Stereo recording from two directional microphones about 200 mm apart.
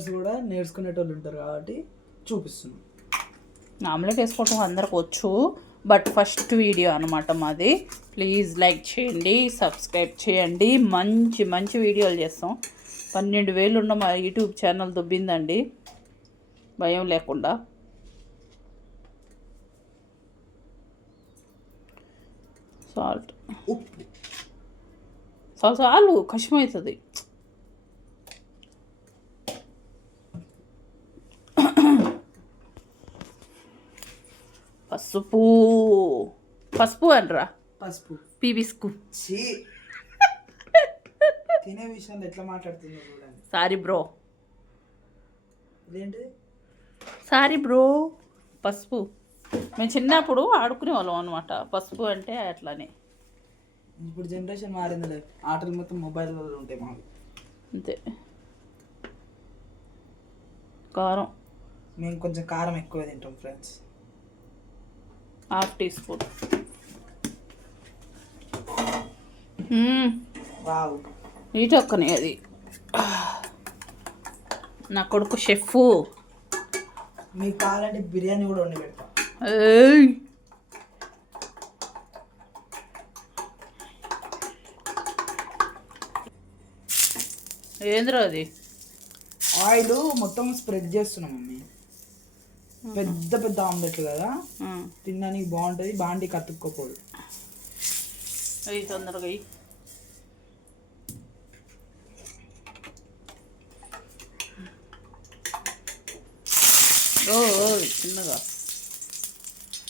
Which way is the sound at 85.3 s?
Centre (ahead or behind).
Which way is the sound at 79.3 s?
Centre (ahead or behind).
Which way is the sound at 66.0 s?
10° left (ahead or behind).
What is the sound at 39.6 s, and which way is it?
Laughter, 15° left (ahead or behind).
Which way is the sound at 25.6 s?
20° left (ahead or behind).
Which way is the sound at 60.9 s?
10° left (ahead or behind).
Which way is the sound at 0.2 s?
30° left (ahead or behind).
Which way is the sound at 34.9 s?
10° left (ahead or behind).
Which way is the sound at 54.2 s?
20° left (ahead or behind).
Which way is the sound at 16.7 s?
15° left (ahead or behind).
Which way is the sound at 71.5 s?
15° left (ahead or behind).